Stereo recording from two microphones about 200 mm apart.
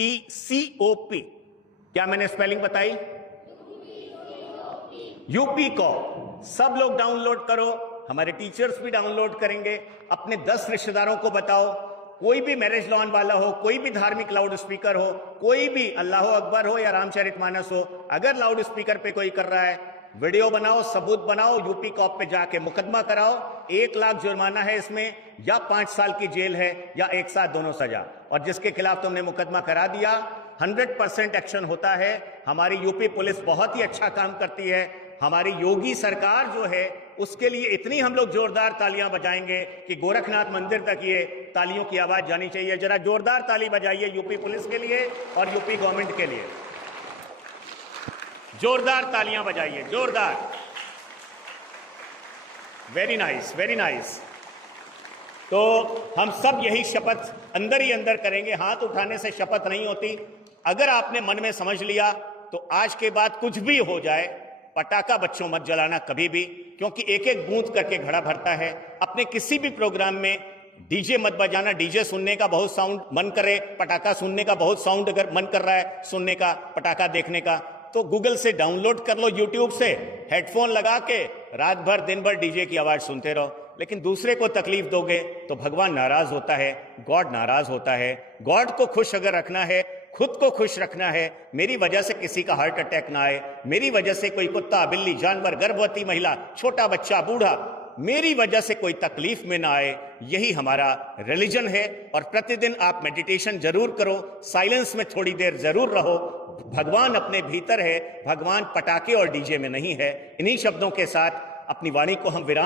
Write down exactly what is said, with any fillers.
सी O P, क्या मैंने spelling बताई? यूपी को सब लोग डाउनलोड करो, हमारे टीचर्स भी डाउनलोड करेंगे, अपने दस रिश्तेदारों को बताओ, कोई भी मैरिज लॉन वाला हो, कोई भी धार्मिक लाउड स्पीकर हो, कोई भी अल्लाह अकबर हो या रामचरितमानस हो, अगर लाउड स्पीकर पे कोई कर रहा है, वीडियो बनाओ, सबूत बनाओ, यूपी कॉप पे जाके मुकदमा कराओ, एक लाख जुर्माना है इसमें, या पांच साल की जेल है या एक साथ दोनों सजा। और जिसके खिलाफ तुमने मुकदमा करा दिया, हंड्रेड परसेंट एक्शन होता है। हमारी यूपी पुलिस बहुत ही अच्छा काम करती है। हमारी योगी सरकार जो है उसके लिए इतनी हम लोग जोरदार तालियां बजाएंगे कि गोरखनाथ मंदिर तक ये तालियों की आवाज जानी चाहिए। जरा जोरदार ताली बजाइए यूपी पुलिस के लिए और यूपी गवर्नमेंट के लिए, जोरदार तालियां बजाइए, जोरदार। Very nice, very nice. तो हम सब यही शपथ अंदर ही अंदर करेंगे, हाथ उठाने से शपथ नहीं होती। अगर आपने मन में समझ लिया तो आज के बाद कुछ भी हो जाए, पटाखा बच्चों मत जलाना कभी भी, क्योंकि एक एक बूंद करके घड़ा भरता है। अपने किसी भी प्रोग्राम में डीजे मत बजाना। डीजे सुनने का बहुत साउंड मन करे, पटाखा सुनने का बहुत साउंड अगर मन कर रहा है सुनने का, पटाखा देखने का, तो गूगल से डाउनलोड कर लो, यूट्यूब से हेडफोन लगा के रात भर दिन भर डीजे की आवाज सुनते रहो। लेकिन दूसरे को तकलीफ दोगे तो भगवान नाराज होता है, गॉड नाराज होता है। गॉड को खुश अगर रखना है, खुद को खुश रखना है, मेरी वजह से किसी का हार्ट अटैक ना आए, मेरी वजह से कोई कुत्ता, बिल्ली, जानवर, गर्भवती महिला, छोटा बच्चा, बूढ़ा, मेरी वजह से कोई तकलीफ में ना आए, यही हमारा रिलीजन है। और प्रतिदिन आप मेडिटेशन जरूर करो, साइलेंस में थोड़ी देर जरूर रहो। भगवान अपने भीतर है, भगवान पटाखे और डीजे में नहीं है। इन्हीं शब्दों के साथ अपनी वाणी को हम विराम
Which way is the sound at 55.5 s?
30° left (ahead or behind).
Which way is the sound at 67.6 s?
40° left (ahead or behind).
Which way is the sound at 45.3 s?
60° left (ahead or behind).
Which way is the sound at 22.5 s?
60° left (ahead or behind).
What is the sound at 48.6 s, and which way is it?
A man's voice, centre (ahead or behind).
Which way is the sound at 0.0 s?
65° left (ahead or behind).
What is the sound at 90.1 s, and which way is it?
A man's voice, 45° left (ahead or behind).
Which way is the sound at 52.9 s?
Centre (ahead or behind).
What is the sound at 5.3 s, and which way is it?
A man's voice, 65° left (ahead or behind).